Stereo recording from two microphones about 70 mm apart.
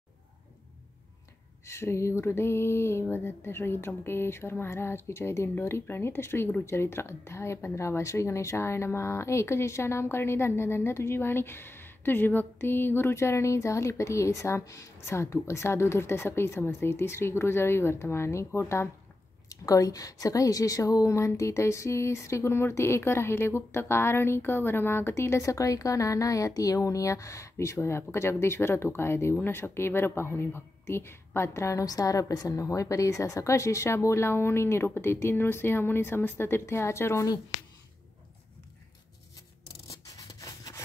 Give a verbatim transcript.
श्री गुरुदेव दत्त। श्री त्र्यंबकेश्वर महाराज की जय। दिंडोरी प्रणीत श्री गुरुचरित्र अध्याय पंधरावा। श्री गणेशाय नमः। एक शिष्या नाम करणी धन्य धन्य तुझी वाणी, तुझी भक्ती गुरुचरणी झाली परी येसा। साधू असाधू धूर्त सकळी समजते ती श्री गुरुजळी वर्तमानी खोटा कळी। सकाळी शिष्य हो म्हणती तैशी श्री गुरुमूर्ती एक राहिले गुप्त कारणिक वरमागतील सकळीक नाना याती येऊनिया। विश्वव्यापक जगदीश्वर तो काय देऊ न शके वर पाहुणी भक्ती पात्रानुसार प्रसन्न होय परीसा। सकळ शिष्या बोलावणी निरूप देती नृसिंह मुनी समस्त तीर्थे आचरोणी।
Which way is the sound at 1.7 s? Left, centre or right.
Left.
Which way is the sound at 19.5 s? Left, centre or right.
Left.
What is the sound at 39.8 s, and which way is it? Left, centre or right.
Rub, left.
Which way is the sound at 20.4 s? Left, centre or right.
Left.